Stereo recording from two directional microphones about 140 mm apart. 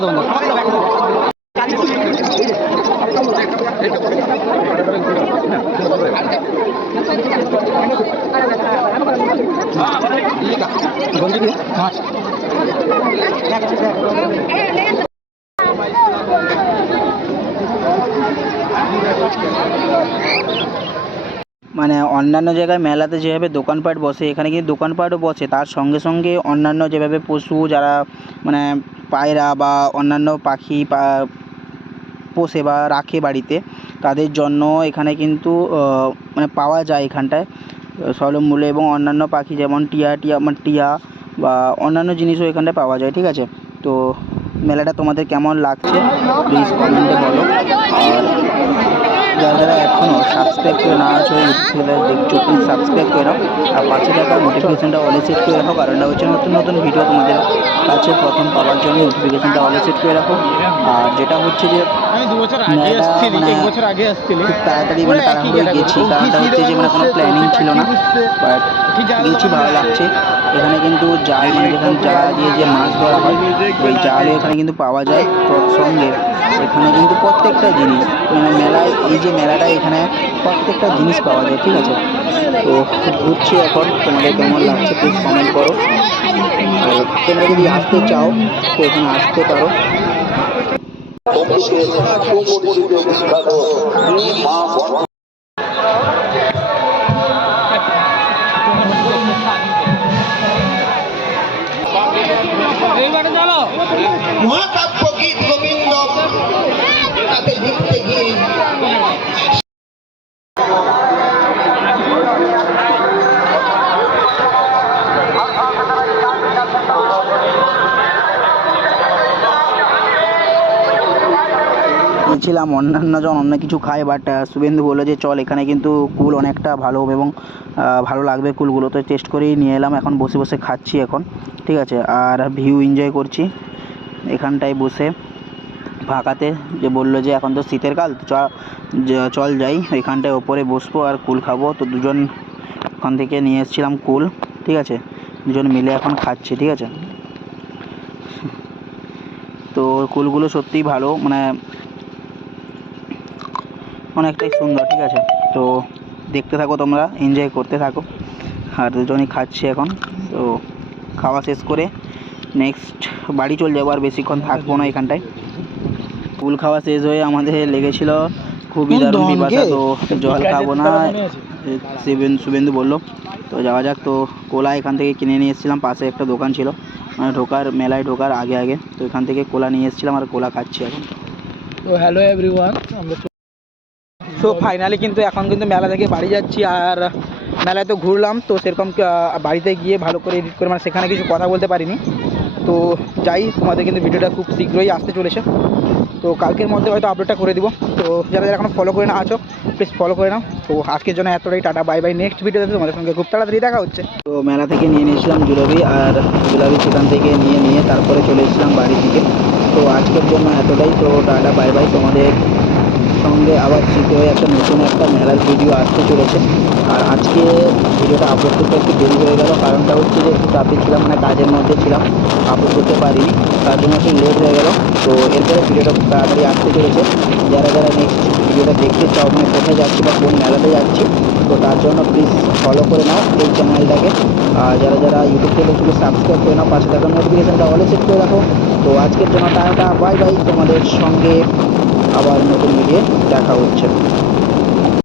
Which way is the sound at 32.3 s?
5° right (ahead or behind).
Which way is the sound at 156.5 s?
10° right (ahead or behind).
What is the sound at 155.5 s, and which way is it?
Speech, 30° right (ahead or behind).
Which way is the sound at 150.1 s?
5° right (ahead or behind).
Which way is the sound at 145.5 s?
5° right (ahead or behind).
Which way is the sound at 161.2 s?
10° right (ahead or behind).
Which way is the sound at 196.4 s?
15° left (ahead or behind).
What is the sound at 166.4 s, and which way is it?
Speech, 15° right (ahead or behind).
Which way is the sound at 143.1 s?
10° right (ahead or behind).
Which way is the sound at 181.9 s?
90° left.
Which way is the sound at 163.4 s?
10° right (ahead or behind).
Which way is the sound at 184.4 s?
Centre (ahead or behind).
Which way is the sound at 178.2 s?
10° right (ahead or behind).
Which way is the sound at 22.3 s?
5° right (ahead or behind).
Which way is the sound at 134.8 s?
10° right (ahead or behind).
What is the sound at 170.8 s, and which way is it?
Speech, 15° right (ahead or behind).